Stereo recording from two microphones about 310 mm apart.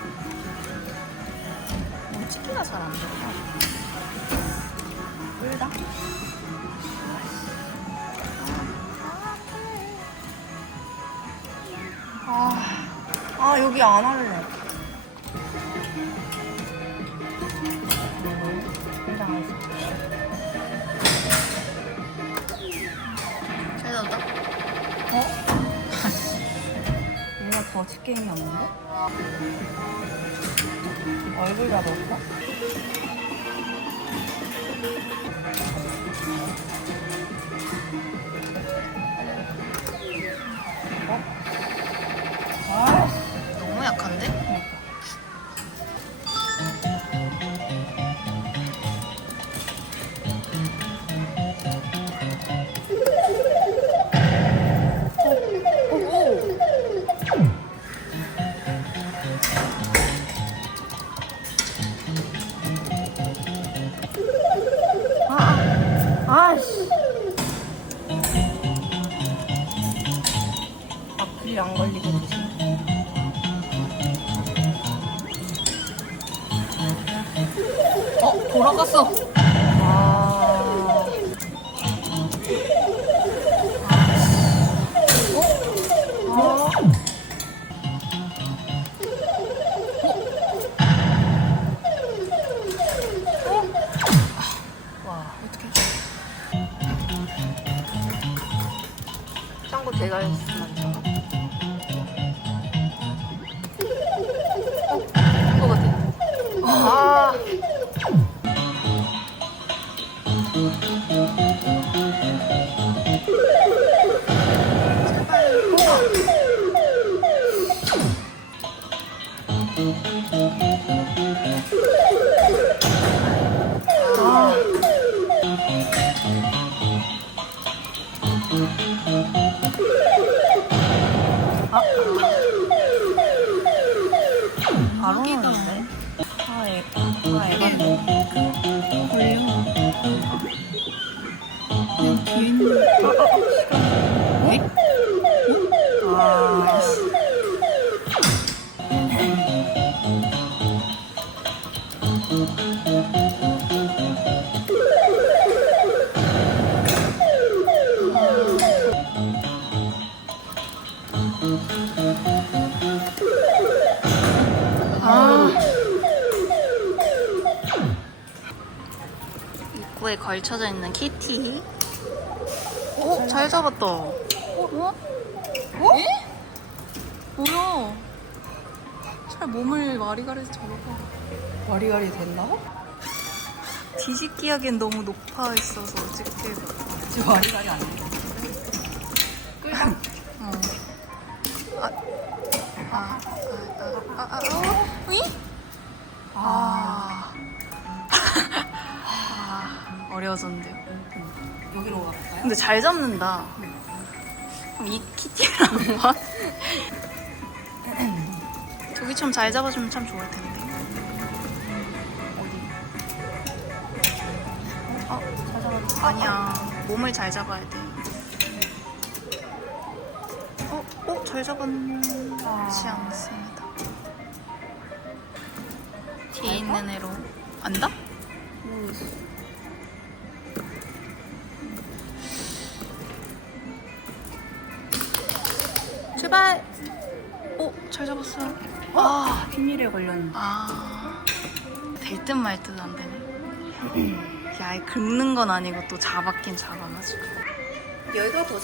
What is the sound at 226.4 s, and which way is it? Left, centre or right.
Music, centre.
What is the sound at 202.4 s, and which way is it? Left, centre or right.
Speech, centre.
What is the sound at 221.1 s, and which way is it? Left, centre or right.
Speech, centre.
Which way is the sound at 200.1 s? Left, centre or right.
Centre.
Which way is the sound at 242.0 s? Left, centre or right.
Centre.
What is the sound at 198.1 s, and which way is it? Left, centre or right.
Music, centre.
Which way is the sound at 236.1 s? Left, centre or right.
Centre.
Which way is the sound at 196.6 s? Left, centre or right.
Centre.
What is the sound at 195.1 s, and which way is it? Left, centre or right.
Speech, centre.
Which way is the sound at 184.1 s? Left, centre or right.
Centre.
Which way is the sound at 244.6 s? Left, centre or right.
Centre.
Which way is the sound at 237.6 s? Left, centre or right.
Centre.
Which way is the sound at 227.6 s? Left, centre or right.
Centre.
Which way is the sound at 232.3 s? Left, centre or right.
Centre.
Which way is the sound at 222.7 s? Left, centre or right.
Centre.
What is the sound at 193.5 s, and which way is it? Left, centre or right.
Camera, centre.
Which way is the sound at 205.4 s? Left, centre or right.
Centre.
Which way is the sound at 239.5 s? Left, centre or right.
Right.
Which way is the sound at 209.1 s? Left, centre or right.
Centre.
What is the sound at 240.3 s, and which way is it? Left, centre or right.
Music, centre.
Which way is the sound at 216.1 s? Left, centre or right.
Centre.